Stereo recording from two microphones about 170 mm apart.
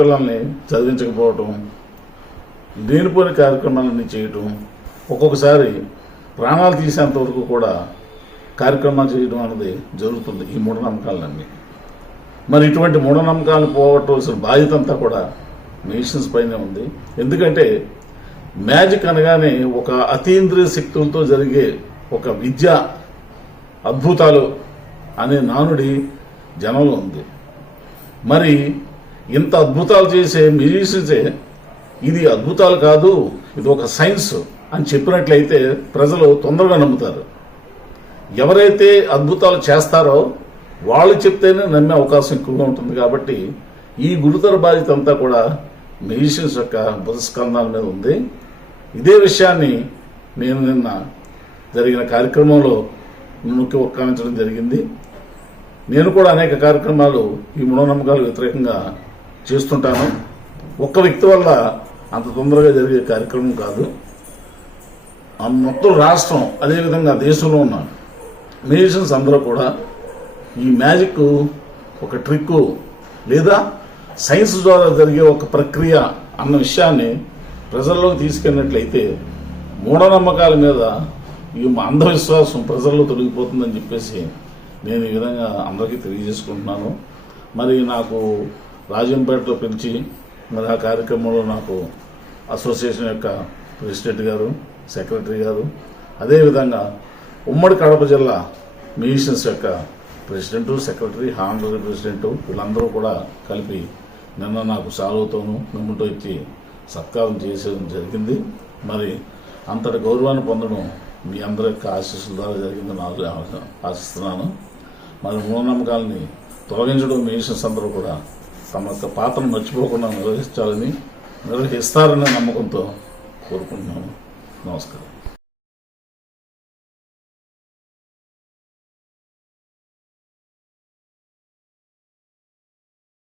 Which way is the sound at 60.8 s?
20° left (ahead or behind).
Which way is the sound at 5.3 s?
20° left (ahead or behind).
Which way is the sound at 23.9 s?
20° left (ahead or behind).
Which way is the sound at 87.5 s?
15° left (ahead or behind).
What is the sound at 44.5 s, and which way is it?
A man's voice, 20° left (ahead or behind).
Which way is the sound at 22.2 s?
20° left (ahead or behind).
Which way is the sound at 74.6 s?
15° left (ahead or behind).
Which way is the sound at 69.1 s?
15° left (ahead or behind).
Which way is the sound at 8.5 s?
15° left (ahead or behind).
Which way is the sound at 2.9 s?
15° left (ahead or behind).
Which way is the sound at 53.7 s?
15° left (ahead or behind).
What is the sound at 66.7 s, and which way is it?
Speech, 15° left (ahead or behind).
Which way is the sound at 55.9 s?
15° left (ahead or behind).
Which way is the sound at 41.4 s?
20° left (ahead or behind).